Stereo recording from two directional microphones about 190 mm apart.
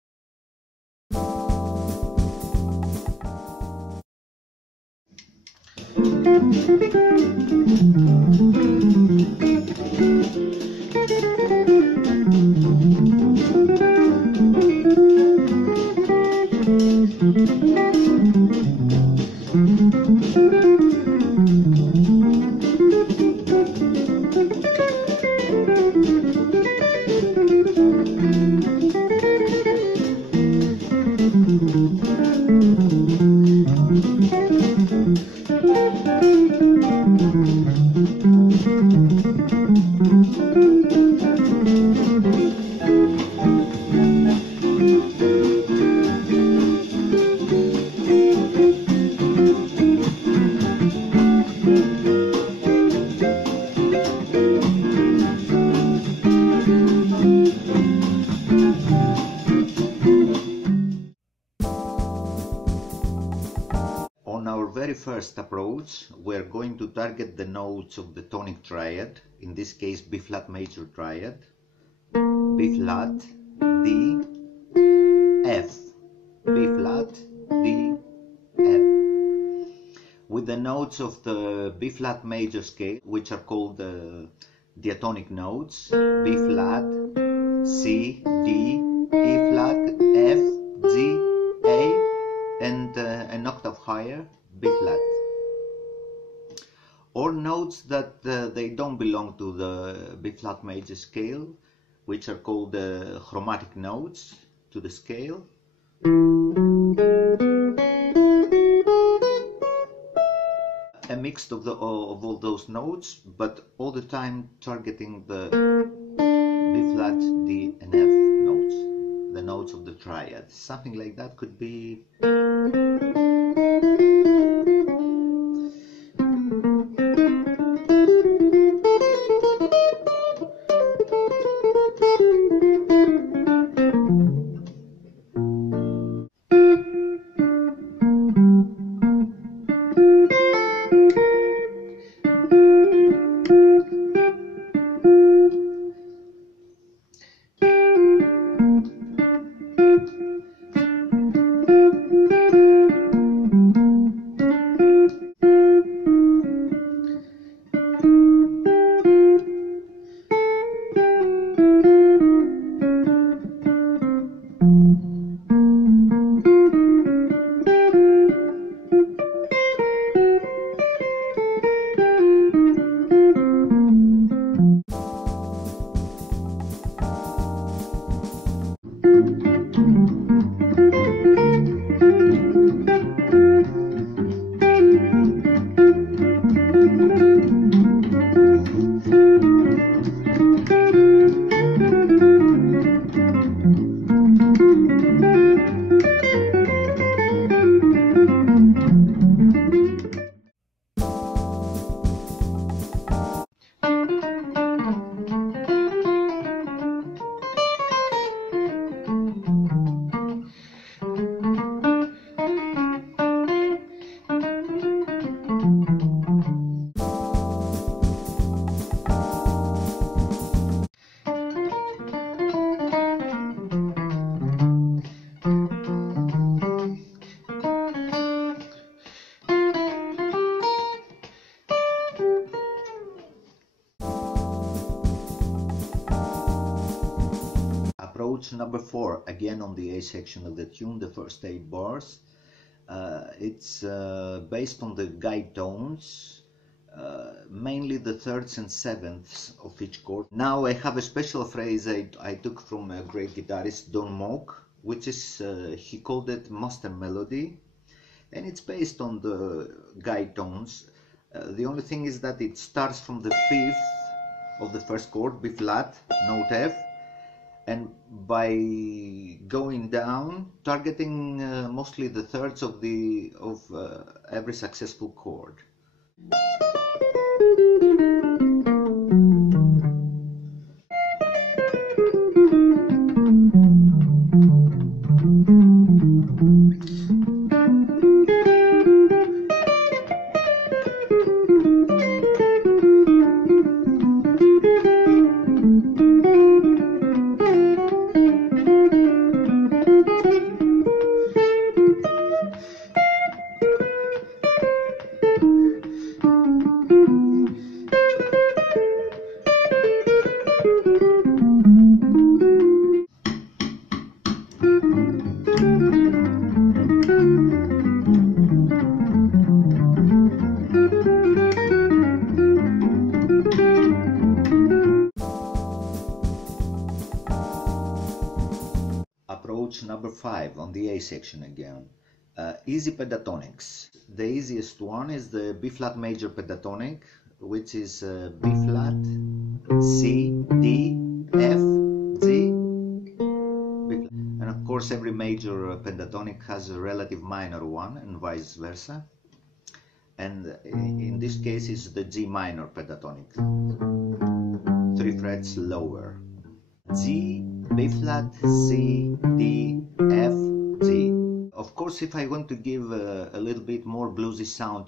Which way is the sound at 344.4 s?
5° right (ahead or behind).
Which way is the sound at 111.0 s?
5° right (ahead or behind).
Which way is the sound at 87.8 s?
5° right (ahead or behind).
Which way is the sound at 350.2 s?
Centre (ahead or behind).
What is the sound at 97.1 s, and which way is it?
Speech, centre (ahead or behind).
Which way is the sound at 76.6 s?
10° right (ahead or behind).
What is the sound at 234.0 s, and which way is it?
Music, centre (ahead or behind).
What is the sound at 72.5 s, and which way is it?
Speech, 5° right (ahead or behind).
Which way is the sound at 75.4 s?
5° right (ahead or behind).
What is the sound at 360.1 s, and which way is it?
Guitar, centre (ahead or behind).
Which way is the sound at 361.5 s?
5° right (ahead or behind).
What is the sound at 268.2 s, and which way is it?
Speech, centre (ahead or behind).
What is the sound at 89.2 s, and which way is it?
Music, 5° right (ahead or behind).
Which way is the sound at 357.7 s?
Centre (ahead or behind).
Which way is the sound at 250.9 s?
Centre (ahead or behind).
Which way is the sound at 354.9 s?
Centre (ahead or behind).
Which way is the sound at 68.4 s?
5° right (ahead or behind).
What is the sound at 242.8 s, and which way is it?
Speech, 5° right (ahead or behind).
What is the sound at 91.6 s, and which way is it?
Music, 5° right (ahead or behind).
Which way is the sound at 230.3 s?
25° left (ahead or behind).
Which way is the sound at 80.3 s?
5° right (ahead or behind).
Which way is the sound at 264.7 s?
5° left (ahead or behind).